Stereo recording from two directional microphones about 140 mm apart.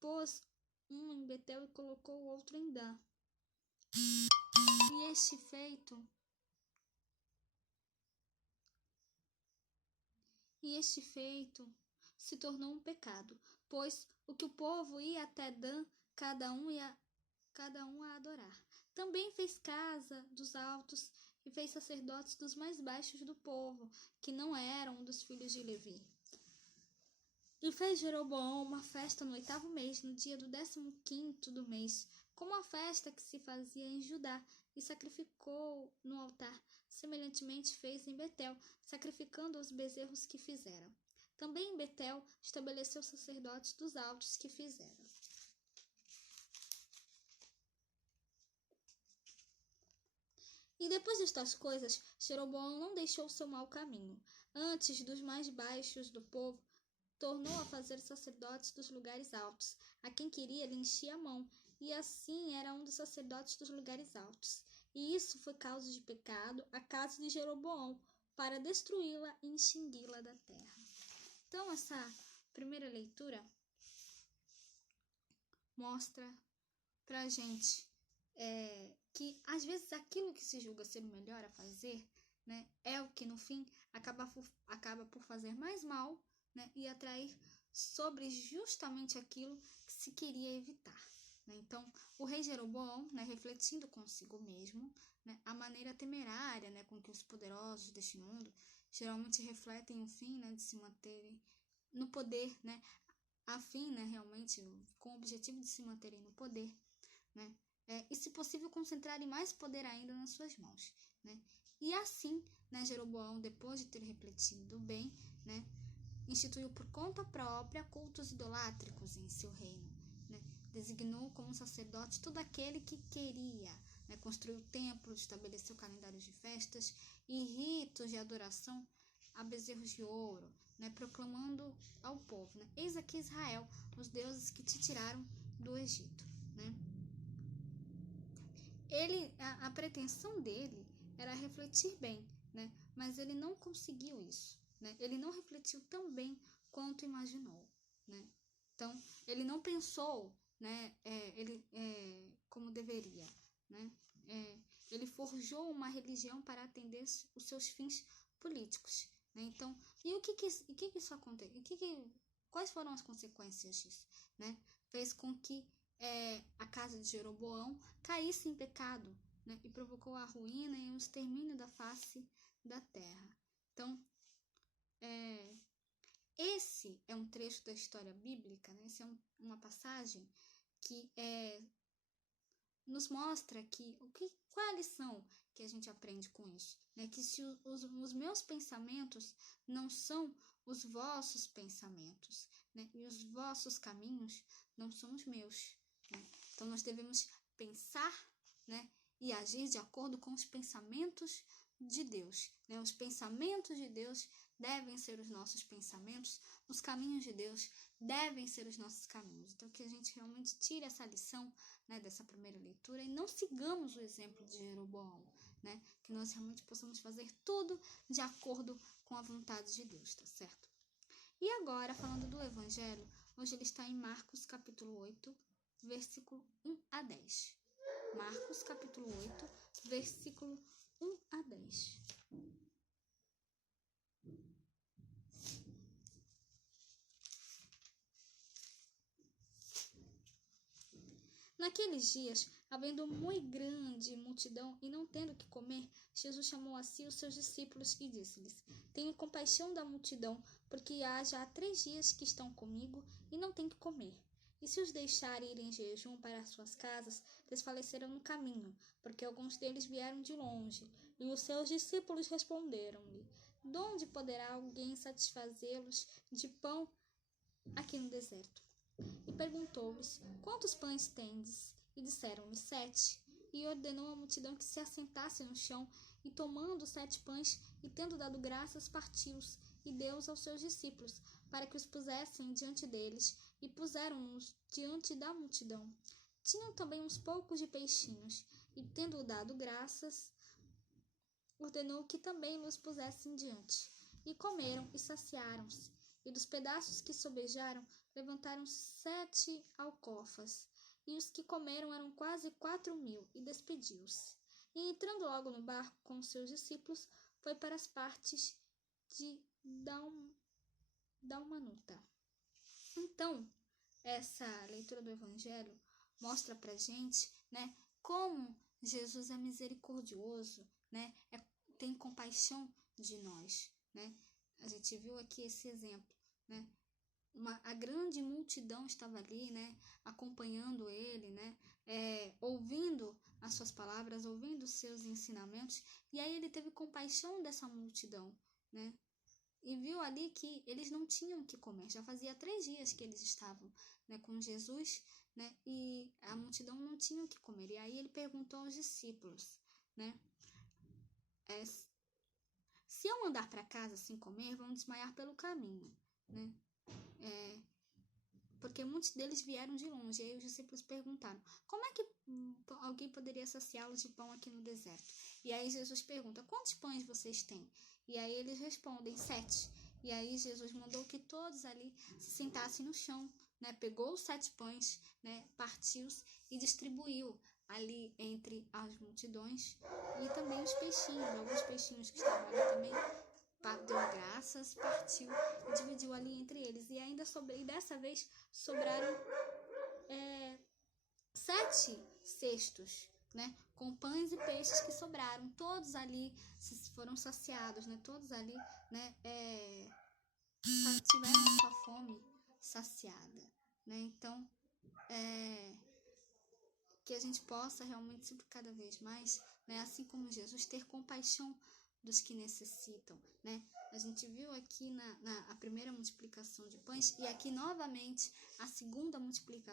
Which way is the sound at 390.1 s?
30° left (ahead or behind).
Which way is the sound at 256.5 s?
35° left (ahead or behind).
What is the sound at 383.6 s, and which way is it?
Speech, 25° left (ahead or behind).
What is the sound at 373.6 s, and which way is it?
Speech, 25° left (ahead or behind).